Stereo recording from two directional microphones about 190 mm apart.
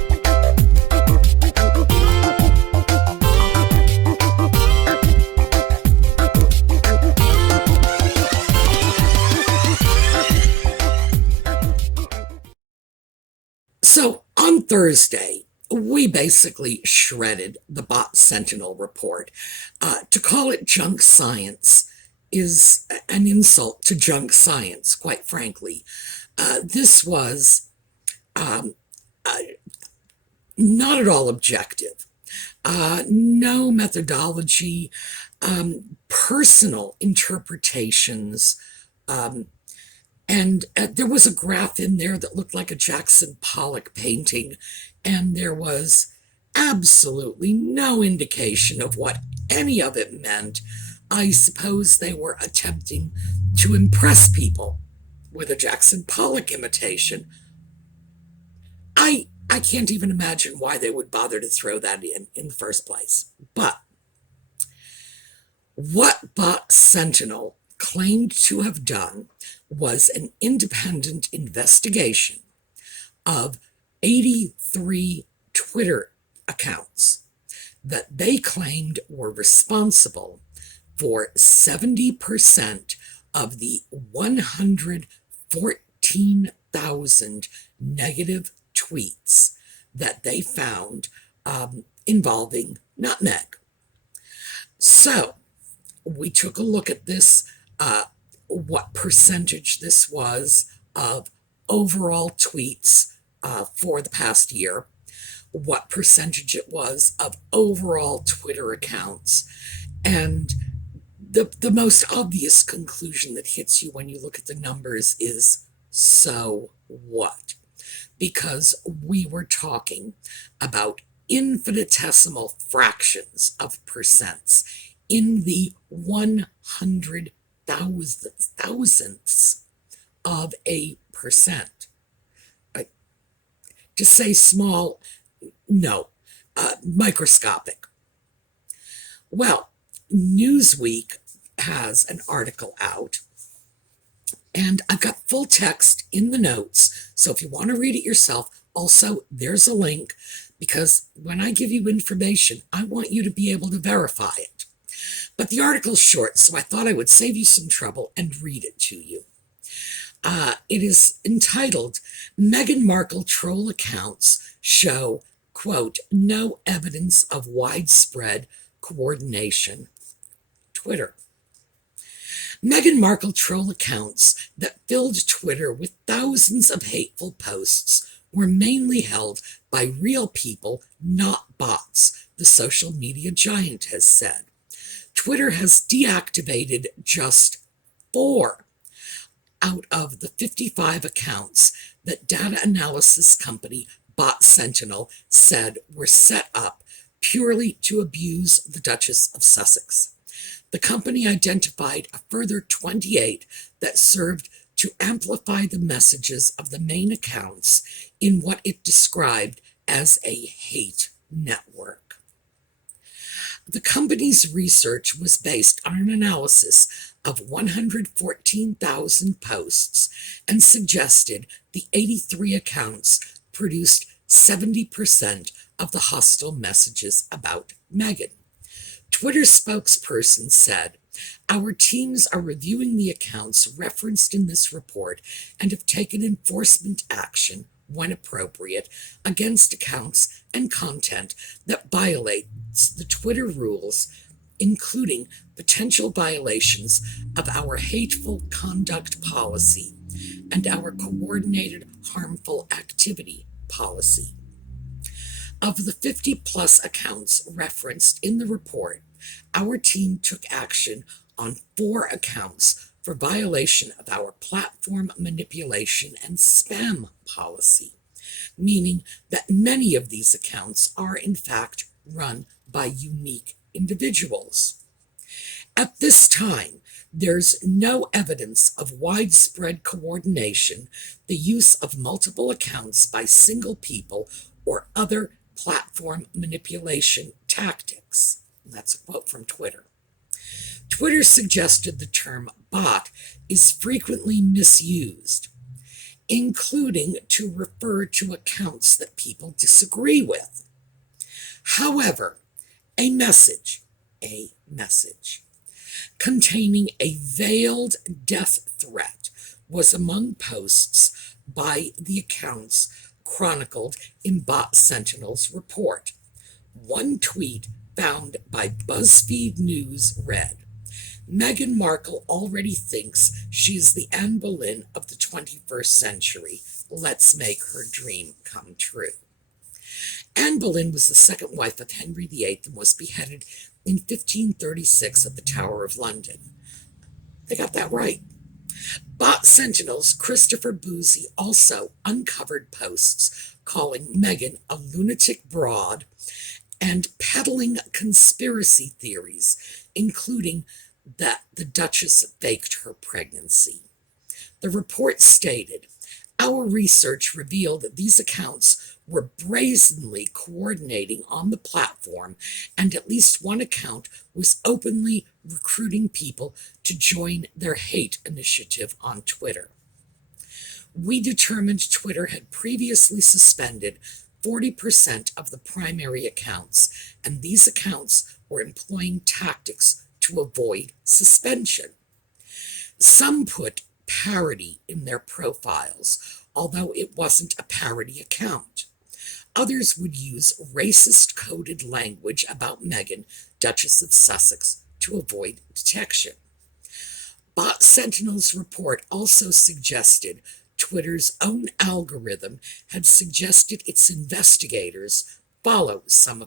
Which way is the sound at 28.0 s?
55° right (ahead or behind).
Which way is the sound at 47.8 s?
60° right (ahead or behind).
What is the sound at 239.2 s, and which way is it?
Speech, 55° right (ahead or behind).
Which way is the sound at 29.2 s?
55° right (ahead or behind).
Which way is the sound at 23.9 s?
55° right (ahead or behind).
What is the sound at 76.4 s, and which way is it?
Speech, 55° right (ahead or behind).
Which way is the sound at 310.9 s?
55° right (ahead or behind).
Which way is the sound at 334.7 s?
55° right (ahead or behind).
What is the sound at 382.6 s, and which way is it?
Speech, 60° right (ahead or behind).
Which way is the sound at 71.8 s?
55° right (ahead or behind).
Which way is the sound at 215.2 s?
55° right (ahead or behind).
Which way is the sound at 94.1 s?
55° right (ahead or behind).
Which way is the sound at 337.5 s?
55° right (ahead or behind).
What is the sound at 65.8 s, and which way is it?
Speech, 55° right (ahead or behind).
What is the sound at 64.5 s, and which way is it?
Clicking, 60° right (ahead or behind).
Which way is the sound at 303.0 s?
60° right (ahead or behind).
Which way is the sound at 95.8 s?
55° right (ahead or behind).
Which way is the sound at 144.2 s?
55° right (ahead or behind).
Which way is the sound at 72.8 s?
55° right (ahead or behind).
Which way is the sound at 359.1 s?
60° right (ahead or behind).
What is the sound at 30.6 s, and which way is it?
Speech, 55° right (ahead or behind).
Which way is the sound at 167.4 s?
55° right (ahead or behind).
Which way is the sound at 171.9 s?
55° right (ahead or behind).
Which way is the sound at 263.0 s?
55° right (ahead or behind).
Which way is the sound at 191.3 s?
55° right (ahead or behind).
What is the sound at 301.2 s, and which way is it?
Gasp, 55° right (ahead or behind).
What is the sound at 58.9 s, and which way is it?
Speech, 55° right (ahead or behind).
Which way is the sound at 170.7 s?
55° right (ahead or behind).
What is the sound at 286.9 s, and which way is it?
Speech, 55° right (ahead or behind).